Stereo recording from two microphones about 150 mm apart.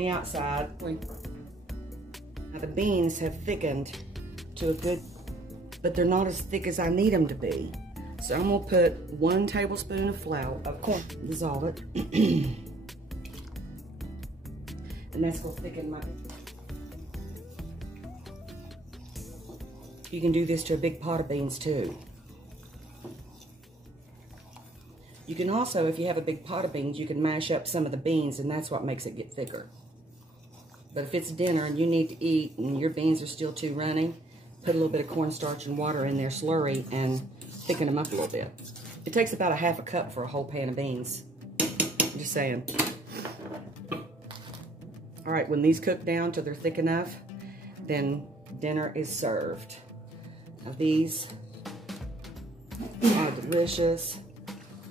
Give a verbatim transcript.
the outside. Now the beans have thickened to a good, but they're not as thick as I need them to be. So I'm gonna put one tablespoon of flour, of corn, dissolve it. And that's gonna thicken my, you can do this to a big pot of beans too. You can also, if you have a big pot of beans, you can mash up some of the beans, and that's what makes it get thicker. But if it's dinner and you need to eat and your beans are still too runny, put a little bit of cornstarch and water in their slurry and thicken them up a little bit. It takes about a half a cup for a whole pan of beans. Just saying. All right, when these cook down till they're thick enough, then dinner is served. Now these are delicious.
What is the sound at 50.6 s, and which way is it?
Speech, 40° right (ahead or behind).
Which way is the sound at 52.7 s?
Centre (ahead or behind).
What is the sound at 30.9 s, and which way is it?
Speech, 40° right (ahead or behind).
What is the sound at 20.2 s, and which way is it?
Speech, 45° right (ahead or behind).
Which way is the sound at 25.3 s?
45° right (ahead or behind).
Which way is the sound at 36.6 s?
45° right (ahead or behind).